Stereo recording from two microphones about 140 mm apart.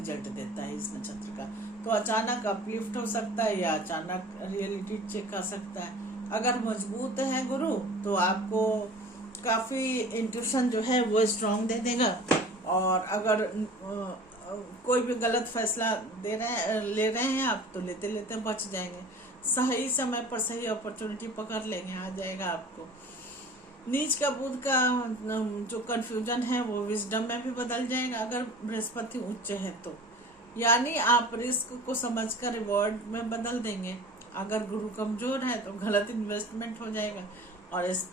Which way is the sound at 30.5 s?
15° left (ahead or behind).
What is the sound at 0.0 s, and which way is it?
A man's voice, 15° left (ahead or behind).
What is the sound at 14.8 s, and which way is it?
A man's voice, 15° left (ahead or behind).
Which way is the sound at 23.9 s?
15° left (ahead or behind).